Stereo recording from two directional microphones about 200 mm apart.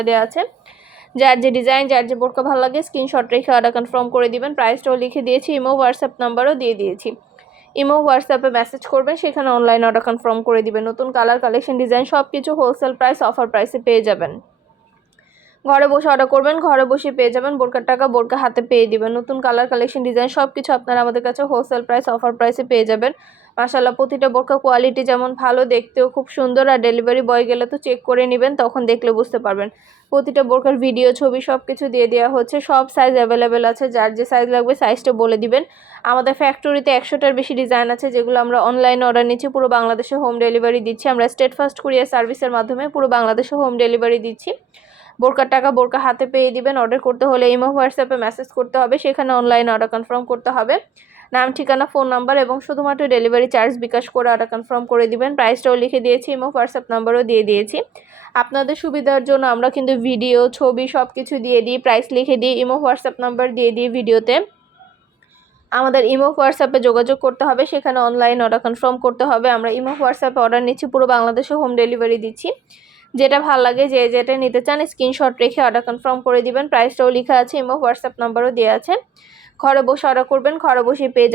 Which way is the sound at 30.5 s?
Centre (ahead or behind).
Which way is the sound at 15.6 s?
10° right (ahead or behind).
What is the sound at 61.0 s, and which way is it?
A woman's voice, 15° right (ahead or behind).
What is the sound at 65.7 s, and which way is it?
A woman's voice, 10° right (ahead or behind).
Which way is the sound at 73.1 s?
Centre (ahead or behind).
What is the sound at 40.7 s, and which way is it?
A woman's voice, 10° right (ahead or behind).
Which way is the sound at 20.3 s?
Centre (ahead or behind).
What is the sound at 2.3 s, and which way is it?
A woman's voice, 20° left (ahead or behind).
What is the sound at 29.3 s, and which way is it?
A woman's voice, 5° right (ahead or behind).